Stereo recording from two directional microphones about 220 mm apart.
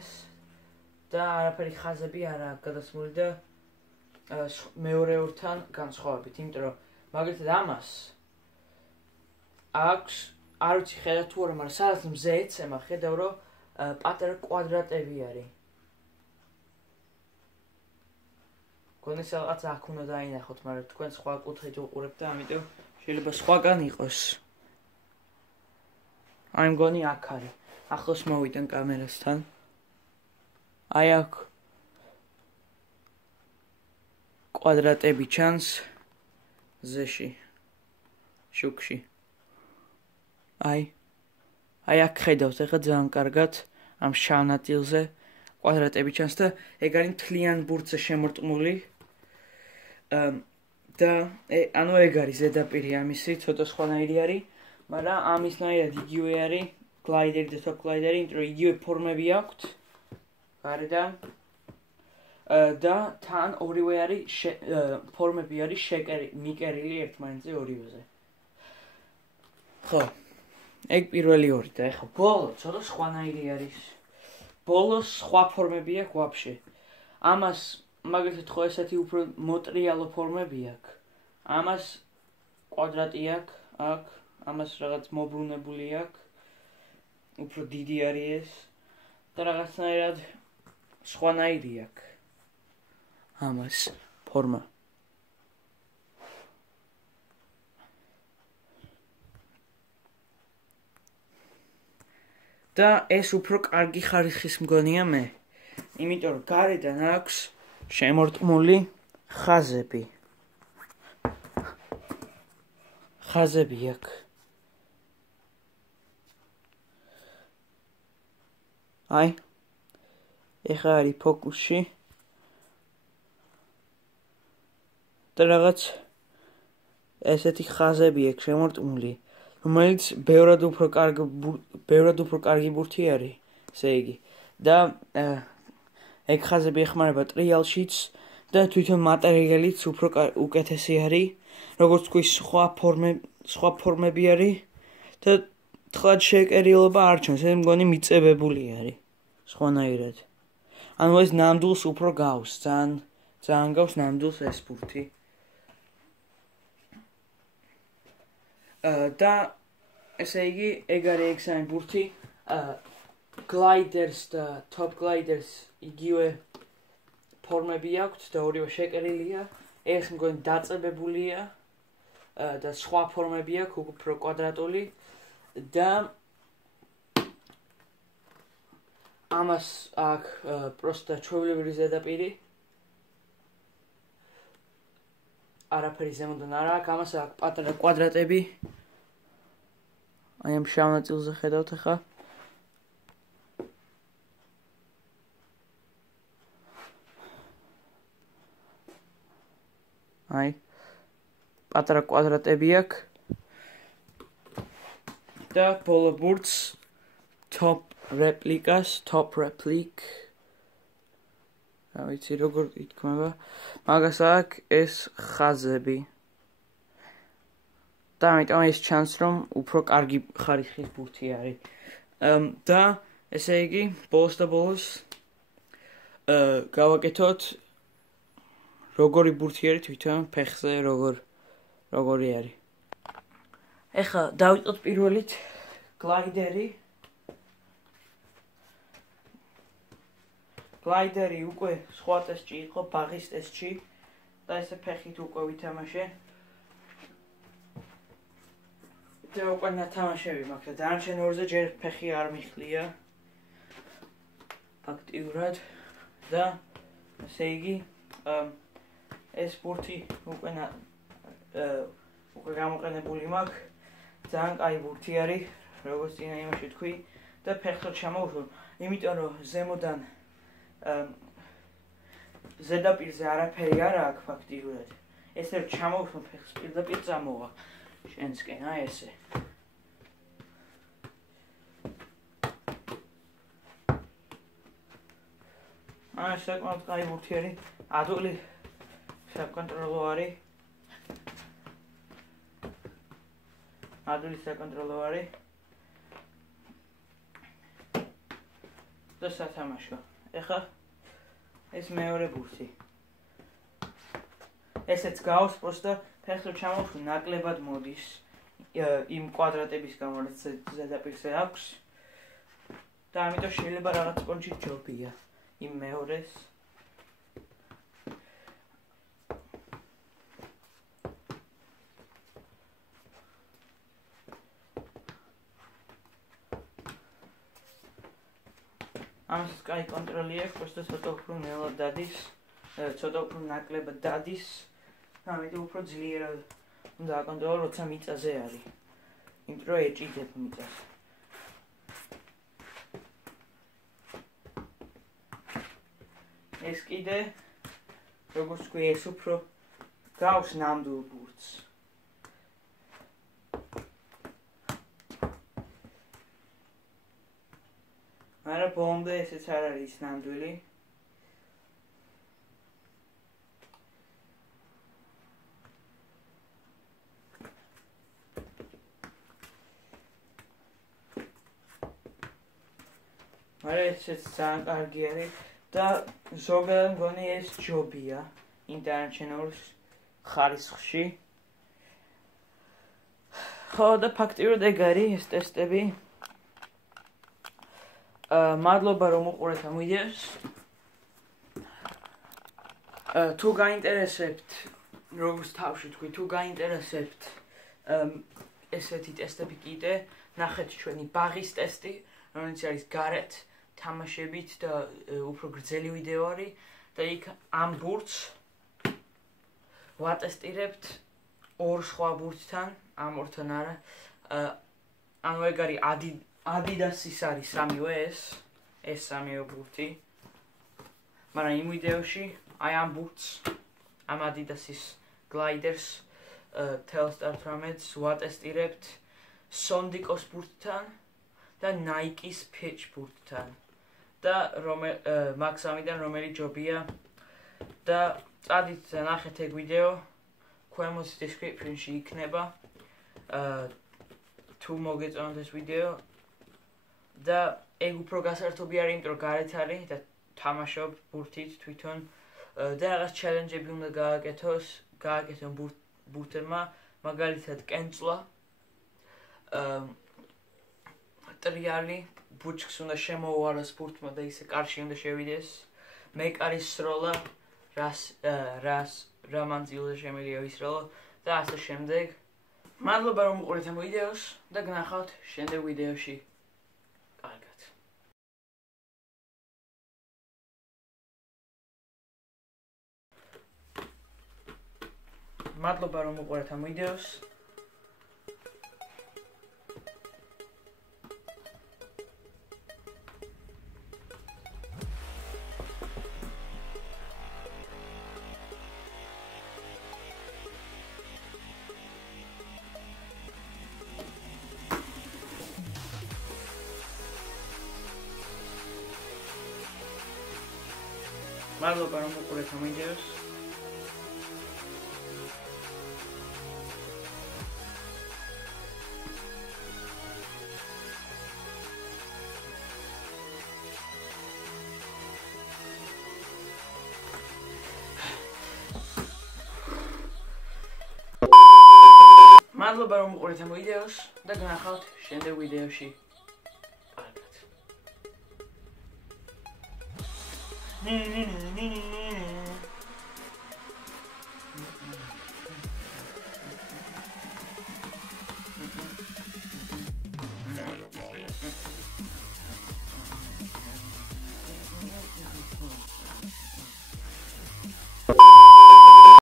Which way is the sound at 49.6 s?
40° right (ahead or behind).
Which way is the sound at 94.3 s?
25° right (ahead or behind).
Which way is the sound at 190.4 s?
20° right (ahead or behind).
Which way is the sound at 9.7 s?
20° right (ahead or behind).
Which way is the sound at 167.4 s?
25° right (ahead or behind).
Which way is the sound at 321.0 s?
Centre (ahead or behind).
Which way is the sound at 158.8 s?
45° right (ahead or behind).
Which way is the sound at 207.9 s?
20° right (ahead or behind).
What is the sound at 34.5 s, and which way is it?
Speech, 30° right (ahead or behind).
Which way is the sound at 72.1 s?
15° right (ahead or behind).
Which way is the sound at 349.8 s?
10° right (ahead or behind).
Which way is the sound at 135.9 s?
20° right (ahead or behind).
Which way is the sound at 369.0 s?
10° right (ahead or behind).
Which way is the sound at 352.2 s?
5° right (ahead or behind).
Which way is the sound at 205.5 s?
40° right (ahead or behind).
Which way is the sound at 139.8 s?
25° right (ahead or behind).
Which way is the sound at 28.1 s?
40° right (ahead or behind).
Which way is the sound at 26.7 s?
20° right (ahead or behind).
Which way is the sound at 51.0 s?
40° right (ahead or behind).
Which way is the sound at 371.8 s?
5° right (ahead or behind).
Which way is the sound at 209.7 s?
20° right (ahead or behind).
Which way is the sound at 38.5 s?
45° right (ahead or behind).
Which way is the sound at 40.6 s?
35° right (ahead or behind).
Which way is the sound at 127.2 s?
25° right (ahead or behind).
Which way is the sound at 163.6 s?
25° right (ahead or behind).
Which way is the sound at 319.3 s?
5° right (ahead or behind).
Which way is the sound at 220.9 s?
25° right (ahead or behind).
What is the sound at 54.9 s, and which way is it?
Speech, 15° right (ahead or behind).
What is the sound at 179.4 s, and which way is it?
Speech, 25° right (ahead or behind).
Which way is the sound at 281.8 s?
5° right (ahead or behind).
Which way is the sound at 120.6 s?
25° right (ahead or behind).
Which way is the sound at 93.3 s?
45° right (ahead or behind).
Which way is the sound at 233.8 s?
Centre (ahead or behind).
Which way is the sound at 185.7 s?
25° right (ahead or behind).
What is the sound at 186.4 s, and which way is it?
Speech, 25° right (ahead or behind).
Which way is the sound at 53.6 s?
20° right (ahead or behind).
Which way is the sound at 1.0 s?
15° right (ahead or behind).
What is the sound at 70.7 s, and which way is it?
Speech, 35° right (ahead or behind).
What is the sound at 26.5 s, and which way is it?
Speech, 45° right (ahead or behind).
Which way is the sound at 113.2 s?
30° right (ahead or behind).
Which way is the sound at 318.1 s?
5° right (ahead or behind).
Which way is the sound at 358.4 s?
10° right (ahead or behind).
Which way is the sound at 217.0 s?
15° right (ahead or behind).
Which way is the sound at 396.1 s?
5° right (ahead or behind).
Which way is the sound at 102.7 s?
45° right (ahead or behind).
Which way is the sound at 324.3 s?
Centre (ahead or behind).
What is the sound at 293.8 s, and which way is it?
Speech, 5° right (ahead or behind).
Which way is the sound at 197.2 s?
30° right (ahead or behind).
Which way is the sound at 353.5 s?
5° right (ahead or behind).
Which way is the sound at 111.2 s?
5° left (ahead or behind).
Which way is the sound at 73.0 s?
Centre (ahead or behind).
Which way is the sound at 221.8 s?
45° right (ahead or behind).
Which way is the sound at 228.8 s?
30° right (ahead or behind).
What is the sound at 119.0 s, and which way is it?
Speech, 25° right (ahead or behind).